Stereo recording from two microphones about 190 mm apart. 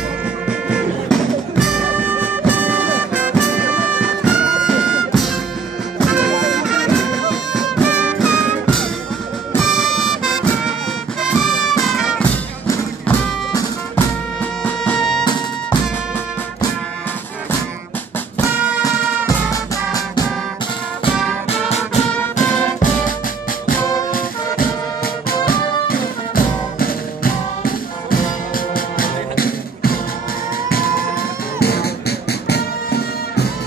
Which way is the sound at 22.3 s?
45° left (ahead or behind).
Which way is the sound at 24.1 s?
50° left (ahead or behind).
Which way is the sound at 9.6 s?
Centre (ahead or behind).